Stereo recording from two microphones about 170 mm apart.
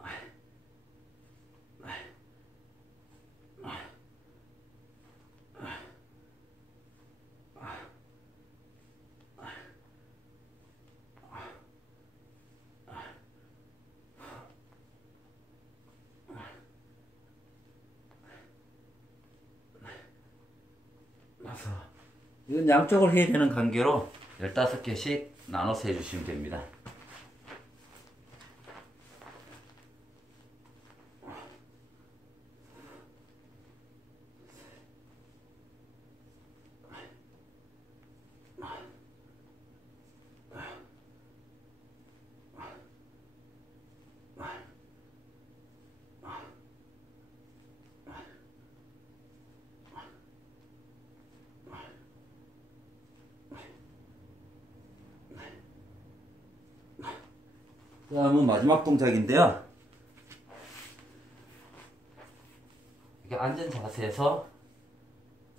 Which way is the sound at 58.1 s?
25° right (ahead or behind).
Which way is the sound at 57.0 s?
15° right (ahead or behind).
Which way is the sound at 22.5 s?
15° left (ahead or behind).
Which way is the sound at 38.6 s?
15° right (ahead or behind).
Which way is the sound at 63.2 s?
Centre (ahead or behind).